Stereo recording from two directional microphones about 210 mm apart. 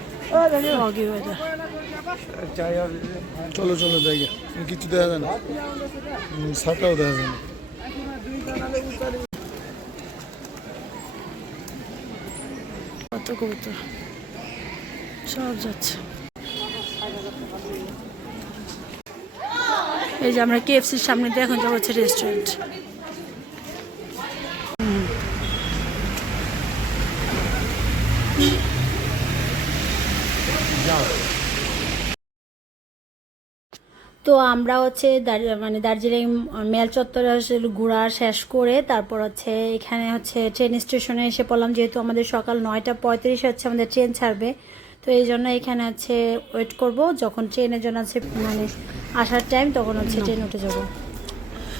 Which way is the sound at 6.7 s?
15° left (ahead or behind).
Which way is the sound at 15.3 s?
Centre (ahead or behind).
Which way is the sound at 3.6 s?
10° left (ahead or behind).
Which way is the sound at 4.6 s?
30° left (ahead or behind).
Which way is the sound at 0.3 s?
20° right (ahead or behind).